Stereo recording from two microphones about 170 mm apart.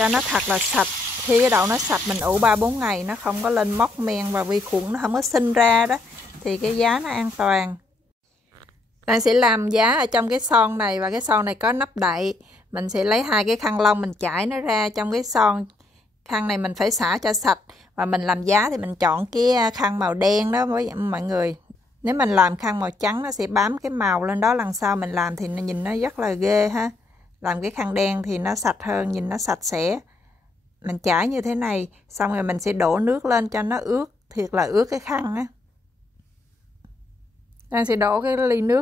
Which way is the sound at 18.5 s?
15° right (ahead or behind).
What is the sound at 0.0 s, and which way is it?
Speech, centre (ahead or behind).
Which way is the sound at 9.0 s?
Centre (ahead or behind).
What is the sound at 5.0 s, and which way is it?
Speech, centre (ahead or behind).